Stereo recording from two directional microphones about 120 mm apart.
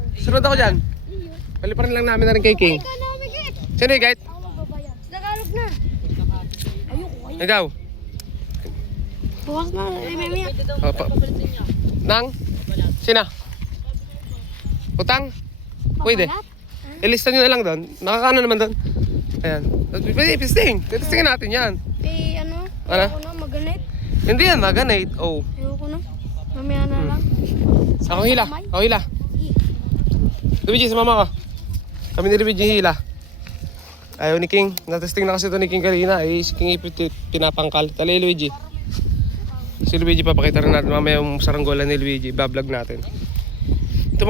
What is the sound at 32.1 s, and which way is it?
Speech, 40° right (ahead or behind).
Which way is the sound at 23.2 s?
5° right (ahead or behind).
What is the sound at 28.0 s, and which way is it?
Speech, 40° right (ahead or behind).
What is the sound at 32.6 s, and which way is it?
Speech, 30° right (ahead or behind).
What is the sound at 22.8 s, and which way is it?
Speech, 25° right (ahead or behind).